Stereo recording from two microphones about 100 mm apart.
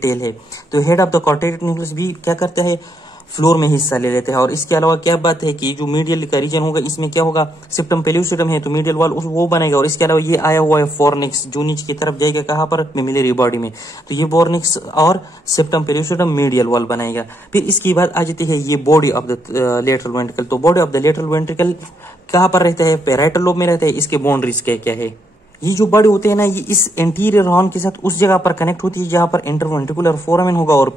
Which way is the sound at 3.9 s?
25° left (ahead or behind).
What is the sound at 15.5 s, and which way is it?
Speech, 40° left (ahead or behind).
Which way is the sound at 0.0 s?
30° left (ahead or behind).